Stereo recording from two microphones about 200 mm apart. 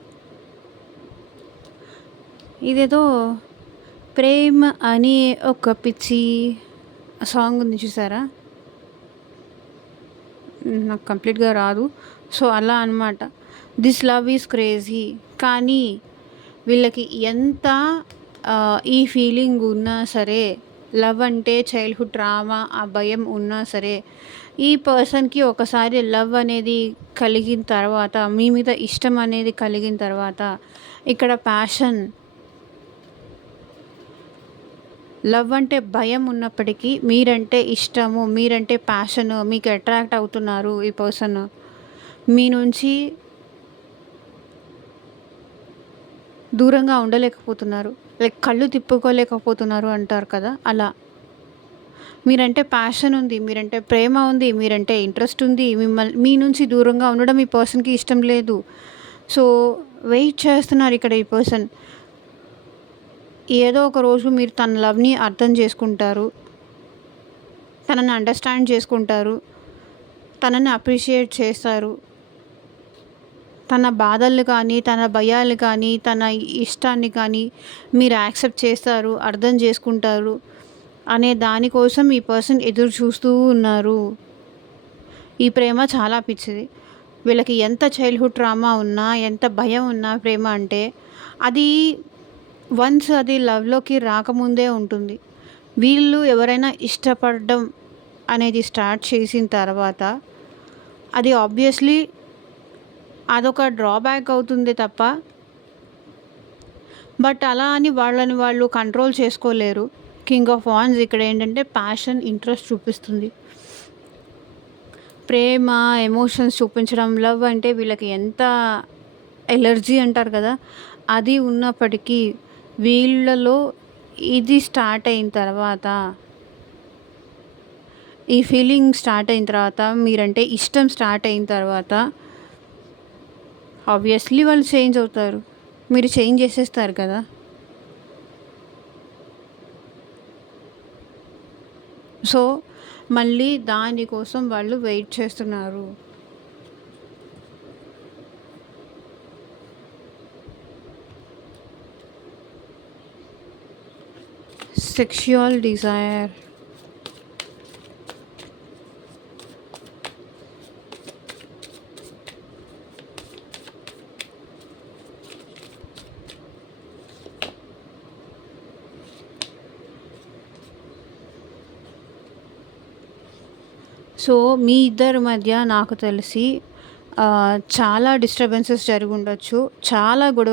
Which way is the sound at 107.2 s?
75° right (ahead or behind).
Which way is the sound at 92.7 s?
85° right.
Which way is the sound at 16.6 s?
70° right (ahead or behind).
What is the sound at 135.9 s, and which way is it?
A woman's voice, 65° right (ahead or behind).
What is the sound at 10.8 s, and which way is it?
Speech, 65° right (ahead or behind).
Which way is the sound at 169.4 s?
5° right (ahead or behind).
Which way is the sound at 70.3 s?
65° right (ahead or behind).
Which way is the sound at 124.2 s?
75° right (ahead or behind).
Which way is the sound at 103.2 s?
70° right (ahead or behind).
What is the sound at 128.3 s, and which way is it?
Speech, 75° right (ahead or behind).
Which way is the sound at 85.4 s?
70° right (ahead or behind).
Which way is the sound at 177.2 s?
90° right.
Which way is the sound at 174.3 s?
85° right.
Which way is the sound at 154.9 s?
65° right (ahead or behind).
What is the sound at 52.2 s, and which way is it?
A woman's voice, 80° right.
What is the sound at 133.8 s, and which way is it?
Speech, 70° right (ahead or behind).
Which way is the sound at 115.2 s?
70° right (ahead or behind).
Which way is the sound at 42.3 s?
90° right.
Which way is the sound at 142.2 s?
90° right.